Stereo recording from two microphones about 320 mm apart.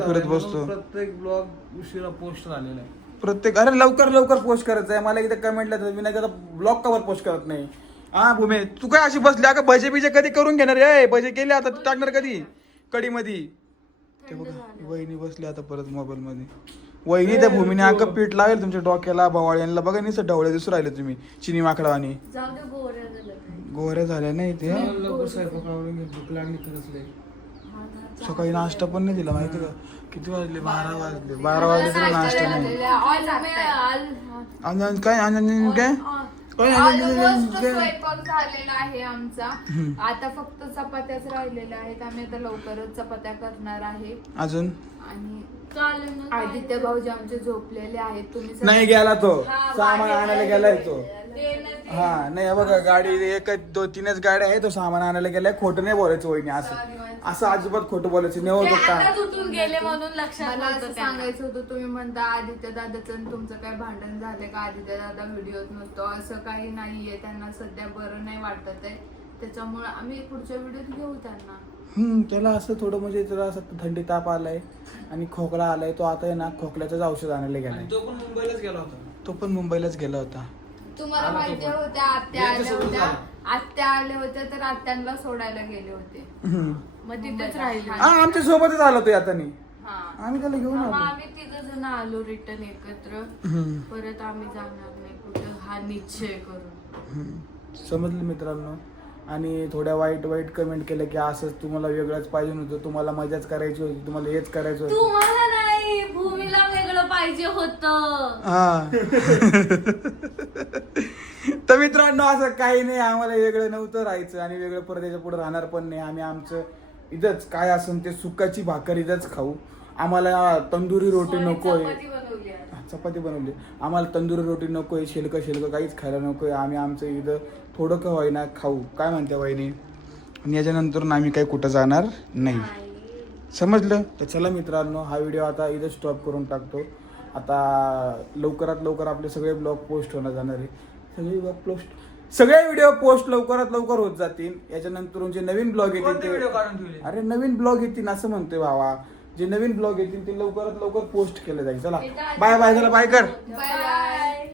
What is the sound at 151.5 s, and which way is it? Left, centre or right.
A man's voice, centre.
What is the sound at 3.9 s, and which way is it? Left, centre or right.
Speech, right.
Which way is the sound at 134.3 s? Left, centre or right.
Right.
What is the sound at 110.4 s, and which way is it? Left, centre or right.
Chuckle, centre.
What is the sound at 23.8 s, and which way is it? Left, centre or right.
A man's voice, centre.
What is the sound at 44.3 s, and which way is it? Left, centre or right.
A man's voice, centre.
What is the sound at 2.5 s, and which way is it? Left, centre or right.
A man's voice, centre.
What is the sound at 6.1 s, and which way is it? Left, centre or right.
A man's voice, centre.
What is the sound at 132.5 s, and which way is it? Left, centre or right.
A man's voice, centre.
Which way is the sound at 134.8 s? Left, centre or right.
Centre.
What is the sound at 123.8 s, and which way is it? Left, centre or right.
A man's voice, centre.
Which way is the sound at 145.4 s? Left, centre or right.
Centre.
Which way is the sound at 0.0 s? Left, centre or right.
Centre.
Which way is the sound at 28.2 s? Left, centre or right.
Centre.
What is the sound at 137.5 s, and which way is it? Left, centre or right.
A man's voice, centre.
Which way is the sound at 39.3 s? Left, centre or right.
Centre.